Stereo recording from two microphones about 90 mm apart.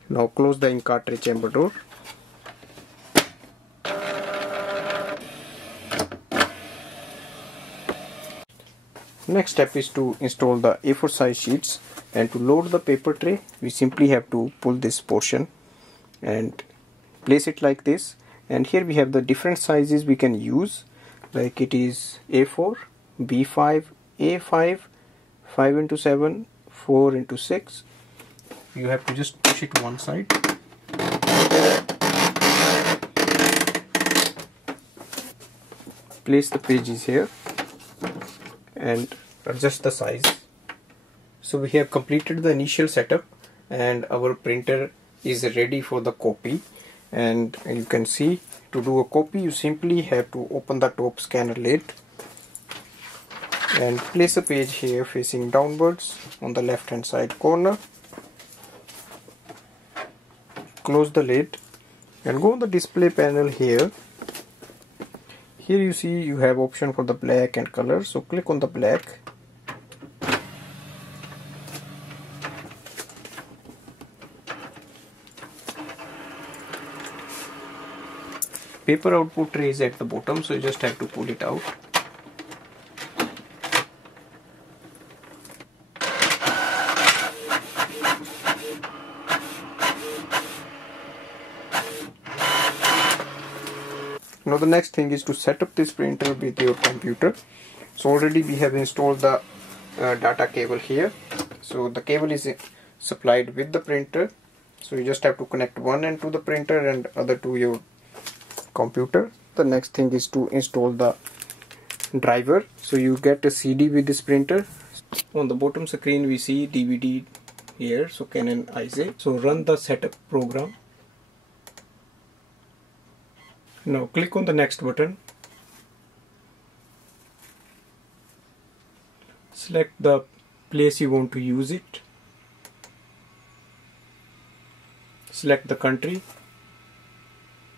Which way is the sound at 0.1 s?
75° left (ahead or behind).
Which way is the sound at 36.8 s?
Centre (ahead or behind).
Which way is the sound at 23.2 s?
10° left (ahead or behind).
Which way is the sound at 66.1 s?
35° left (ahead or behind).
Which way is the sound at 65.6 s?
20° left (ahead or behind).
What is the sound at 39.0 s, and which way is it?
Speech, 5° left (ahead or behind).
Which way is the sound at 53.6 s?
45° left (ahead or behind).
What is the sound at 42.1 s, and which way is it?
Speech, 20° left (ahead or behind).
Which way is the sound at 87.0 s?
5° left (ahead or behind).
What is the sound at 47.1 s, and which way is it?
Speech, 45° left (ahead or behind).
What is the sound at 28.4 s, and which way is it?
Drawer open or close, 5° left (ahead or behind).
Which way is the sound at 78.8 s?
10° left (ahead or behind).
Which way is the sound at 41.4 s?
5° right (ahead or behind).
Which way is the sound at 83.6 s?
5° left (ahead or behind).